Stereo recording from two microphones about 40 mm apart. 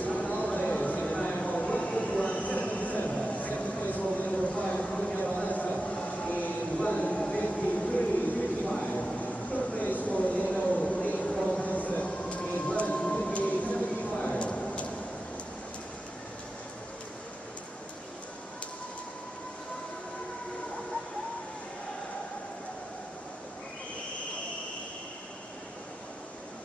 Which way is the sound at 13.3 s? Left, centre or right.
Left.